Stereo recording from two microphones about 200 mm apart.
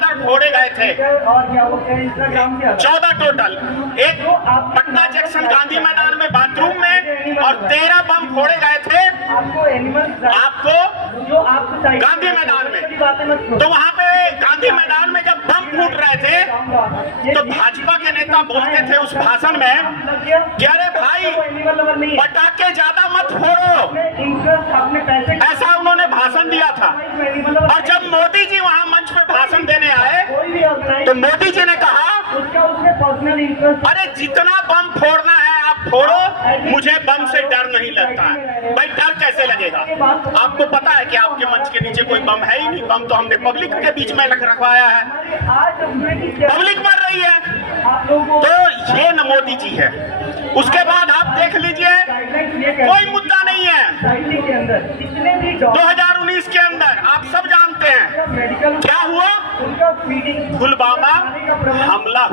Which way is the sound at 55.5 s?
35° left (ahead or behind).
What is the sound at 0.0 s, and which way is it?
A man's voice, 35° left (ahead or behind).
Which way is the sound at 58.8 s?
35° left (ahead or behind).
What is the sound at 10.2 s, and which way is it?
Speech, 35° left (ahead or behind).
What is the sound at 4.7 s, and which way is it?
Speech, 35° left (ahead or behind).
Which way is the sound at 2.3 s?
35° left (ahead or behind).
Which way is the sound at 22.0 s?
35° left (ahead or behind).